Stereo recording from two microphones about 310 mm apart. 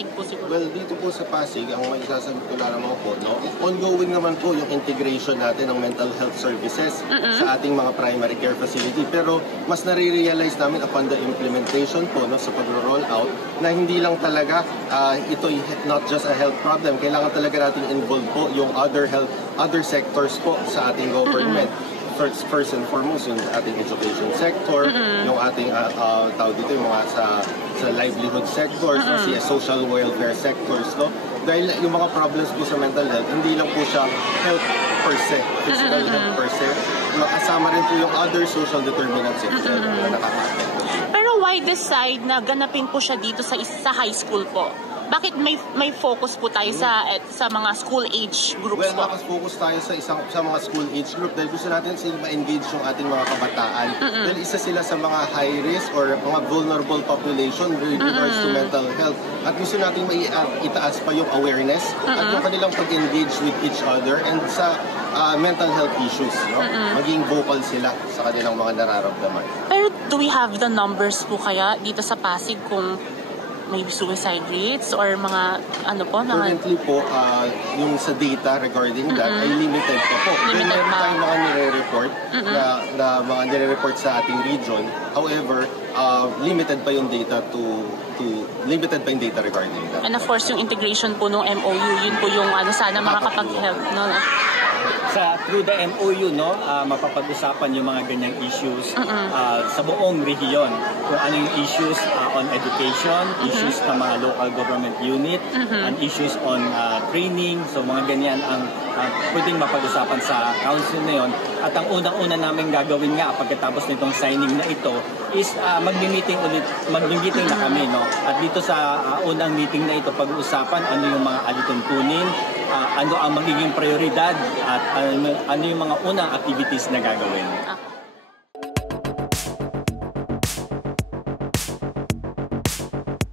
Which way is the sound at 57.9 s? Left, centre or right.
Centre.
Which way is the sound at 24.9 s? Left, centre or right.
Right.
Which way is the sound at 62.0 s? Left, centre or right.
Centre.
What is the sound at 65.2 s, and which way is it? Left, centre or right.
Speech, centre.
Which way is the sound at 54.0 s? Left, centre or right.
Centre.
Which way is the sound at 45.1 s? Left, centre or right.
Centre.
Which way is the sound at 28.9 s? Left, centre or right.
Centre.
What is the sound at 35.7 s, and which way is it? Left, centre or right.
A woman's voice, centre.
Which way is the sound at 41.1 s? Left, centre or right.
Centre.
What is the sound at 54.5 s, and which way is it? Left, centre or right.
Speech, centre.